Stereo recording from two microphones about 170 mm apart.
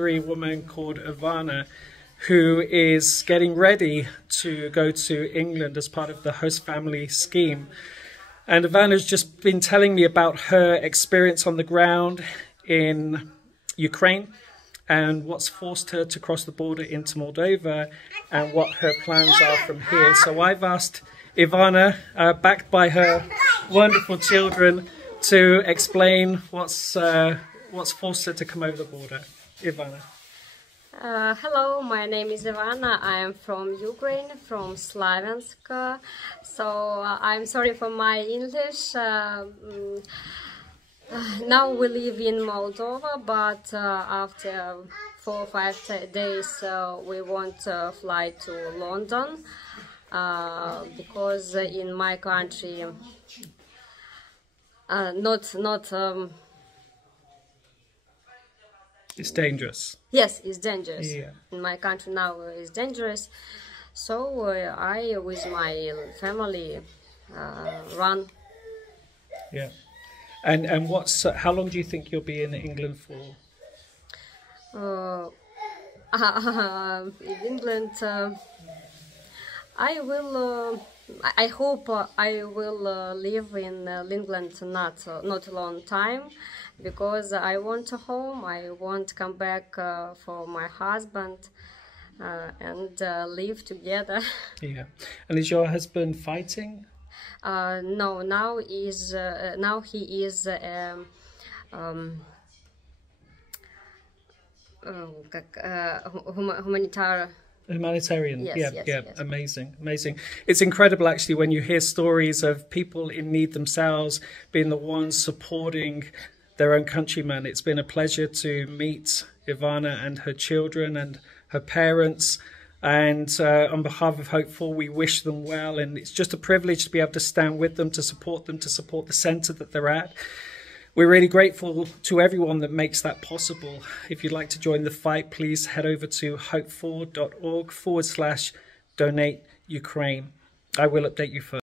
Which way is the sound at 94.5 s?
Centre (ahead or behind).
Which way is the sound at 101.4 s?
25° right (ahead or behind).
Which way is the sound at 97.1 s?
25° right (ahead or behind).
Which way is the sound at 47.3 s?
20° right (ahead or behind).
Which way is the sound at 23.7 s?
5° right (ahead or behind).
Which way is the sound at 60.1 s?
25° right (ahead or behind).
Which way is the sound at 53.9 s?
25° right (ahead or behind).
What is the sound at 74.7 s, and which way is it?
A woman's voice, 25° right (ahead or behind).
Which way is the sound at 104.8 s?
25° right (ahead or behind).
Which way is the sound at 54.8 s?
25° right (ahead or behind).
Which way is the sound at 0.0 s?
Centre (ahead or behind).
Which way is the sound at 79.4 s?
25° right (ahead or behind).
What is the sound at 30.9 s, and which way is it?
A woman's voice, 20° right (ahead or behind).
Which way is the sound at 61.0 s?
Centre (ahead or behind).